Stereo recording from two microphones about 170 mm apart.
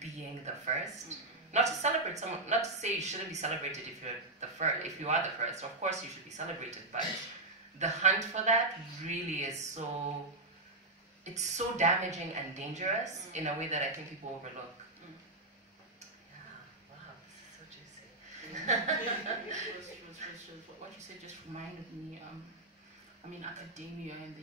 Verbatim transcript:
being the first. Mm-hmm. Not to celebrate someone, not to say you shouldn't be celebrated if you're the first, if you are the first. Of course you should be celebrated, but the hunt for that really is so, it's so damaging and dangerous mm-hmm. in a way that I think people overlook. Mm-hmm. Yeah, wow, this is so juicy. it was, it was, it was, it was, what you said just reminded me, um, I mean, academia and the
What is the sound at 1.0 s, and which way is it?
Speech, 40° right (ahead or behind).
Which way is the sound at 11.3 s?
45° right (ahead or behind).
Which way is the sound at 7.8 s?
45° right (ahead or behind).